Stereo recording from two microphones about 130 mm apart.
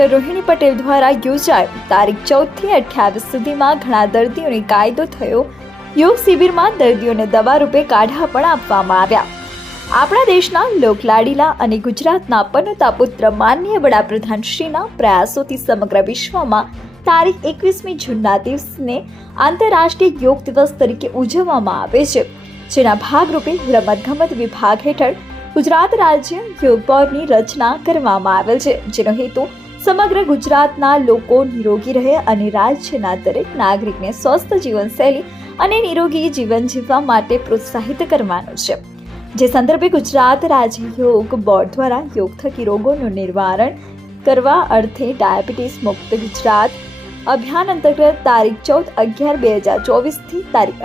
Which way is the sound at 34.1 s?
5° right (ahead or behind).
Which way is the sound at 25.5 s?
5° right (ahead or behind).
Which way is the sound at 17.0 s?
Centre (ahead or behind).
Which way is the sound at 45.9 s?
5° right (ahead or behind).